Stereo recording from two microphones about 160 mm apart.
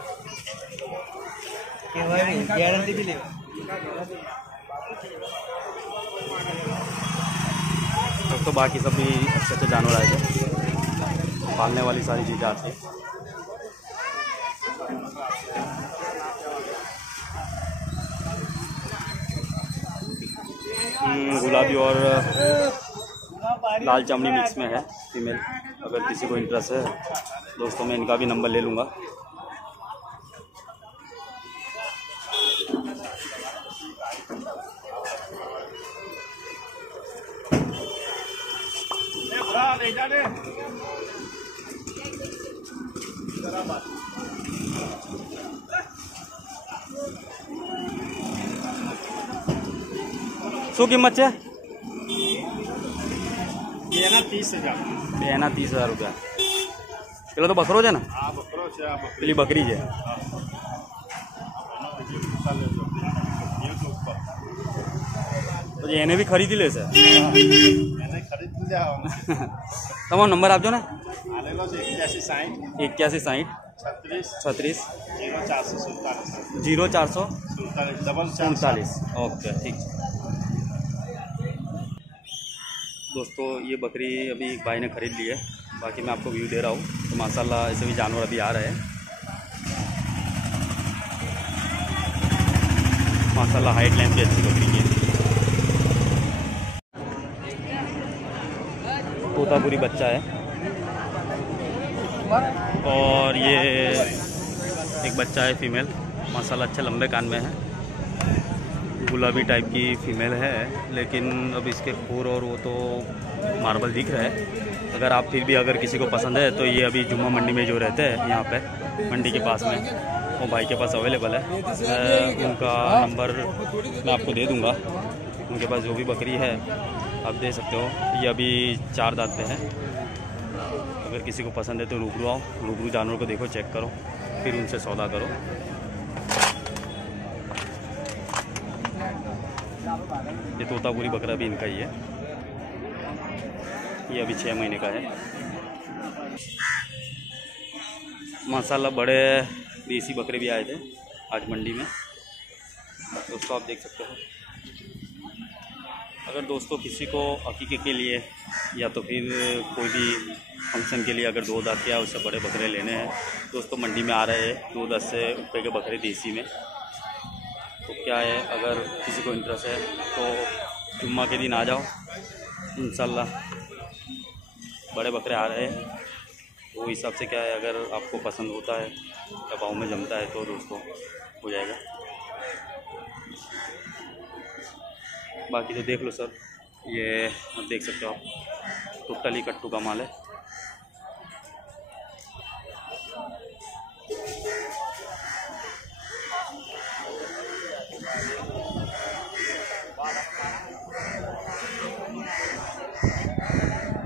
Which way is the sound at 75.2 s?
60° right (ahead or behind).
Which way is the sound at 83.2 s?
5° right (ahead or behind).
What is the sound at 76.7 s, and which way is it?
Speech, 15° right (ahead or behind).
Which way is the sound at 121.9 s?
15° left (ahead or behind).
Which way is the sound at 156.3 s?
10° right (ahead or behind).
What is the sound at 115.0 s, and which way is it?
A man's voice, 20° right (ahead or behind).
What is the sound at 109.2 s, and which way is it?
Speech, 20° right (ahead or behind).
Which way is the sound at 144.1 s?
Centre (ahead or behind).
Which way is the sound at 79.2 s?
5° right (ahead or behind).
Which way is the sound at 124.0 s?
45° right (ahead or behind).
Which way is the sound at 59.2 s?
25° right (ahead or behind).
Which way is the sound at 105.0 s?
Centre (ahead or behind).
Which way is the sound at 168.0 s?
5° left (ahead or behind).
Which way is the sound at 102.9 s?
10° right (ahead or behind).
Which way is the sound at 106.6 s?
5° right (ahead or behind).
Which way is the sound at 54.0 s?
55° right (ahead or behind).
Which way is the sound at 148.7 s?
10° right (ahead or behind).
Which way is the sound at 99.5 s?
5° right (ahead or behind).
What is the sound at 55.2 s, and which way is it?
Speech, 20° right (ahead or behind).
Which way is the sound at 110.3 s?
15° right (ahead or behind).